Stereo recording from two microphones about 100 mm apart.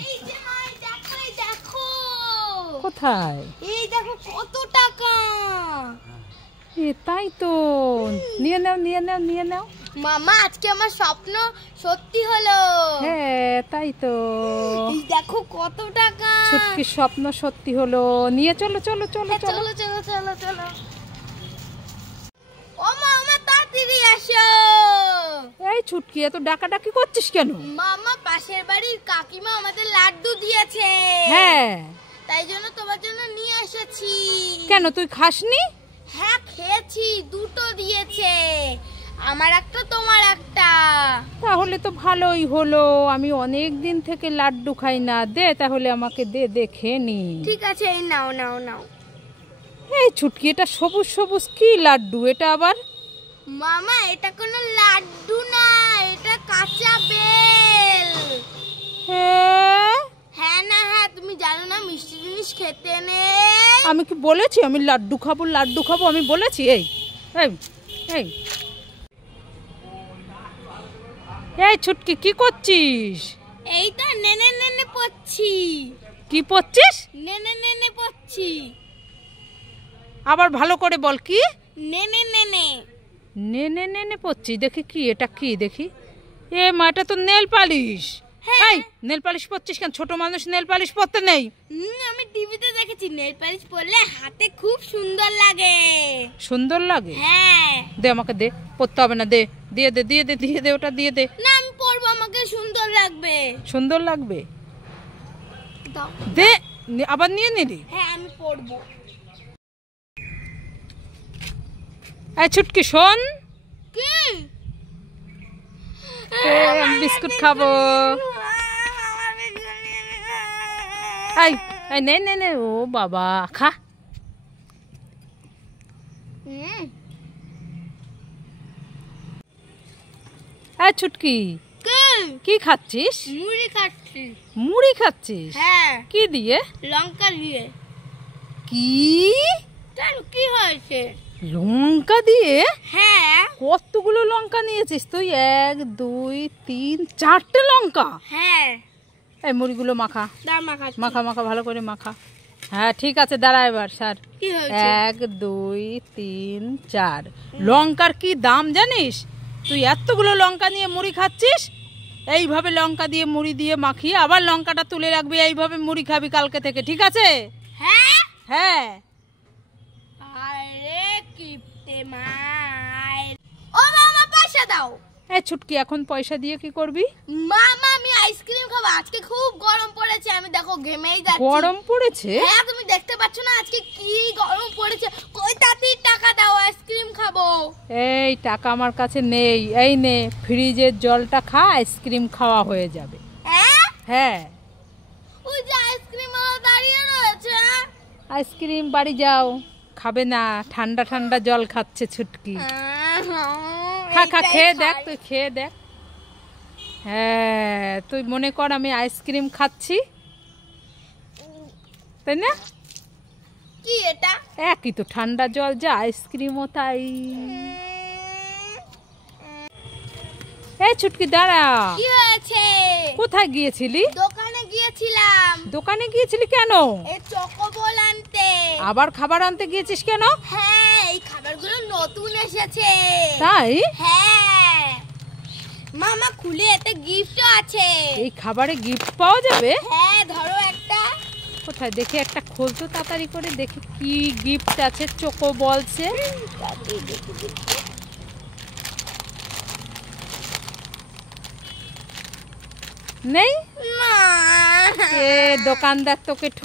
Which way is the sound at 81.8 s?
85° left.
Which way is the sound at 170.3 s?
60° left (ahead or behind).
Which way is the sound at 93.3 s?
70° left (ahead or behind).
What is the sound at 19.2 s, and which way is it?
A child's voice, 40° left (ahead or behind).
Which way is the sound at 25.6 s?
15° left (ahead or behind).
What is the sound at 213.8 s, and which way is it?
A child's voice, 45° left (ahead or behind).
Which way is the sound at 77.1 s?
75° left (ahead or behind).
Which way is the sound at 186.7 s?
45° left (ahead or behind).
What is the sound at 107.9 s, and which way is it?
A woman's voice, 70° left (ahead or behind).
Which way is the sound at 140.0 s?
85° left.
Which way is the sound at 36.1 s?
40° left (ahead or behind).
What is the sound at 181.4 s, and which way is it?
Speech, 5° left (ahead or behind).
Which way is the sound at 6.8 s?
15° left (ahead or behind).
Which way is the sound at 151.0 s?
15° left (ahead or behind).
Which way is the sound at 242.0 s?
Centre (ahead or behind).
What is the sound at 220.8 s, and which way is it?
A woman's voice, 10° left (ahead or behind).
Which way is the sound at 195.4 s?
45° left (ahead or behind).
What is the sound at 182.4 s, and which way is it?
A child's voice, 40° left (ahead or behind).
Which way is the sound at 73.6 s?
60° left (ahead or behind).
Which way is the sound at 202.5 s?
45° left (ahead or behind).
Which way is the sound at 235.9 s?
40° left (ahead or behind).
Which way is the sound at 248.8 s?
Centre (ahead or behind).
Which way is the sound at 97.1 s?
70° left (ahead or behind).